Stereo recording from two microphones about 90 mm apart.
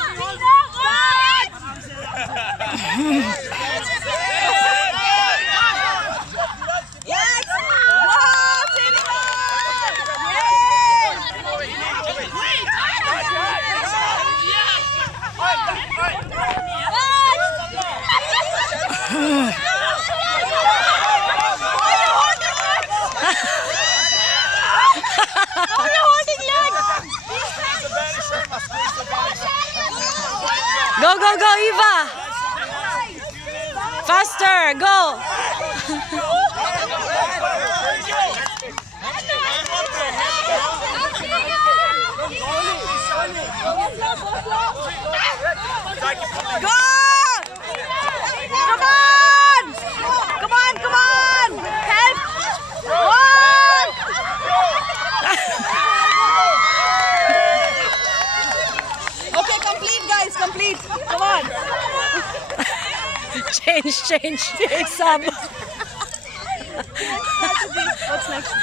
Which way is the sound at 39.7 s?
10° right (ahead or behind).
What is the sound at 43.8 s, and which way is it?
Speech, 55° right (ahead or behind).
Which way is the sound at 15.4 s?
10° right (ahead or behind).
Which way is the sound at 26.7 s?
5° right (ahead or behind).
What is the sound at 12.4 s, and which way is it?
Hubbub, 20° right (ahead or behind).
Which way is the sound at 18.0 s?
Centre (ahead or behind).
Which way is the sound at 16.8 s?
5° right (ahead or behind).